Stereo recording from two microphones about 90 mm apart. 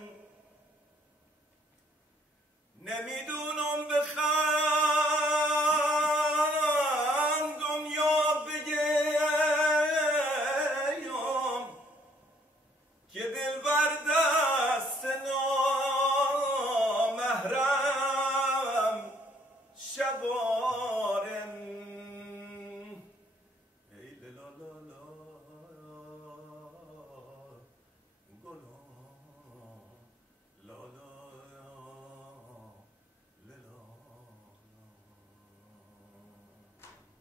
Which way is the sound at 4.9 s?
10° right (ahead or behind).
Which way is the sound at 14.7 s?
Centre (ahead or behind).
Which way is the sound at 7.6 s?
5° right (ahead or behind).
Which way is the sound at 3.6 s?
20° right (ahead or behind).